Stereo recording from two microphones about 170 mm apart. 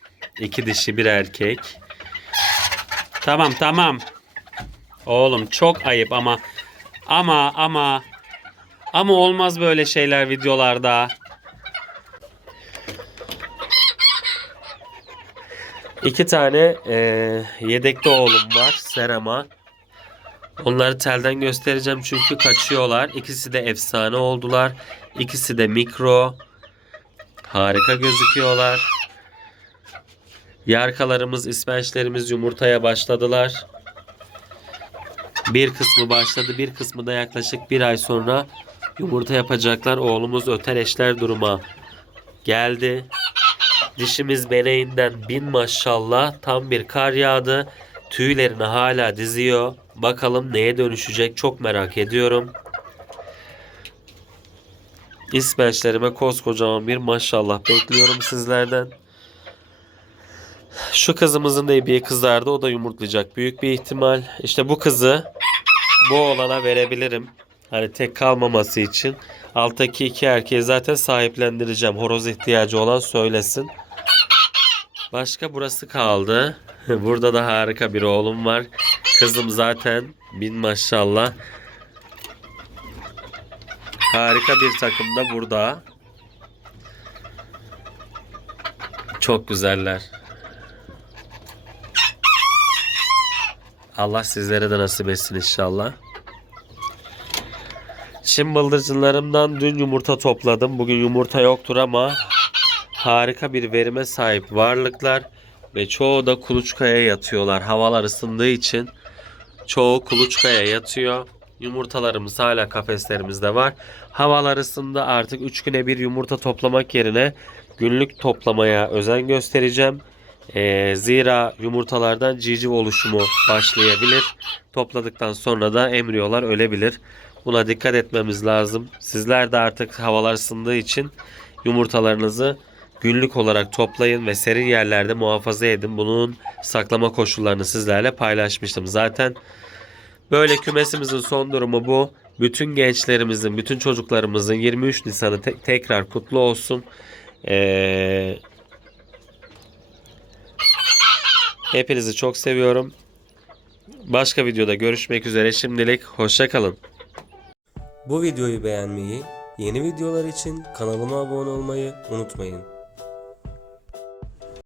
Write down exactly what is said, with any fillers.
İki dişi bir erkek. Tamam tamam. Oğlum çok ayıp ama. Ama ama. Ama olmaz böyle şeyler videolarda. İki tane e, yedekte oğlum var. Serama. Onları telden göstereceğim çünkü kaçıyorlar. İkisi de efsane oldular. İkisi de mikro. Harika gözüküyorlar. Yarkalarımız, ispençlerimiz yumurtaya başladılar. Bir kısmı başladı. Bir kısmı da yaklaşık bir ay sonra yumurta yapacaklar. Oğlumuz öter eşler duruma geldi. Dişimiz beneğinden bin maşallah. Tam bir kar yağdı. Tüylerini hala diziyor. Bakalım neye dönüşecek, çok merak ediyorum. İspençlerime koskocaman bir maşallah bekliyorum sizlerden. Şu kızımızın da bir kızardı. O da yumurtlayacak büyük bir ihtimal. İşte bu kızı bu oğlana verebilirim. Hani tek kalmaması için. Alttaki iki erkeği zaten sahiplendireceğim. Horoz ihtiyacı olan söylesin. Başka burası kaldı. Burada da harika bir oğlum var. Kızım zaten bin maşallah. Harika bir takım da burada. Çok güzeller. Allah sizlere de nasip etsin inşallah. Şimdi bıldırcınlarımdan dün yumurta topladım. Bugün yumurta yoktur ama harika bir verime sahip varlıklar. Ve çoğu da kuluçkaya yatıyorlar. Havalar ısındığı için çoğu kuluçkaya yatıyor. Yumurtalarımız hala kafeslerimizde var. Havalar ısındı, artık üç güne bir yumurta toplamak yerine günlük toplamaya özen göstereceğim. Ee, zira yumurtalardan civciv oluşumu başlayabilir. Topladıktan sonra da embriyolar ölebilir. Buna dikkat etmemiz lazım. Sizler de artık havalar ısındığı için yumurtalarınızı günlük olarak toplayın ve serin yerlerde muhafaza edin. Bunun saklama koşullarını sizlerle paylaşmıştım zaten. Böyle kümesimizin son durumu bu. Bütün gençlerimizin, bütün çocuklarımızın yirmi üç Nisan'ı te tekrar kutlu olsun. Ee, hepinizi çok seviyorum. Başka videoda görüşmek üzere. Şimdilik hoşça kalın. Bu videoyu beğenmeyi, yeni videolar için kanalıma abone olmayı unutmayın.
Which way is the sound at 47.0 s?
5° left (ahead or behind).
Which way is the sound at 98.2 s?
10° left (ahead or behind).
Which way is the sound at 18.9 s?
20° left (ahead or behind).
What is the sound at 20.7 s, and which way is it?
Speech, centre (ahead or behind).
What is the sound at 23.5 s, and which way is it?
Speech, centre (ahead or behind).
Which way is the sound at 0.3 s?
Centre (ahead or behind).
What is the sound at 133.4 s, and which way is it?
Speech, centre (ahead or behind).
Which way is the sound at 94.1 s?
15° left (ahead or behind).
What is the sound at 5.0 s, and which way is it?
Speech, 5° right (ahead or behind).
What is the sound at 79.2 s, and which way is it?
Speech, 5° left (ahead or behind).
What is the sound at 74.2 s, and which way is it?
Chicken, 60° left (ahead or behind).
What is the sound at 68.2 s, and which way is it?
Speech, 15° left (ahead or behind).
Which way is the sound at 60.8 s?
5° left (ahead or behind).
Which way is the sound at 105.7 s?
40° left (ahead or behind).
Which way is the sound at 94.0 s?
10° left (ahead or behind).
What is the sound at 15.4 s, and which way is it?
Speech, 10° left (ahead or behind).